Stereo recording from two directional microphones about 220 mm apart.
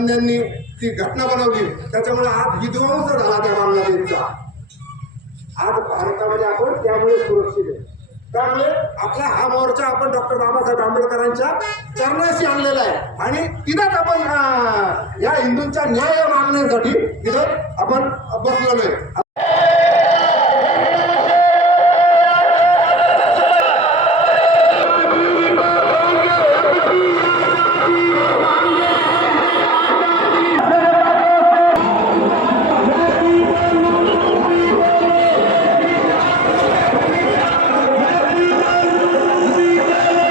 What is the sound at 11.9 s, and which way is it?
A man's voice, 30° left (ahead or behind).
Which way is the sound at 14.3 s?
10° right (ahead or behind).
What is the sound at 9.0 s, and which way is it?
A man's voice, 40° left (ahead or behind).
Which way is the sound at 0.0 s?
45° right (ahead or behind).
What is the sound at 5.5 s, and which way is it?
A man's voice, 30° right (ahead or behind).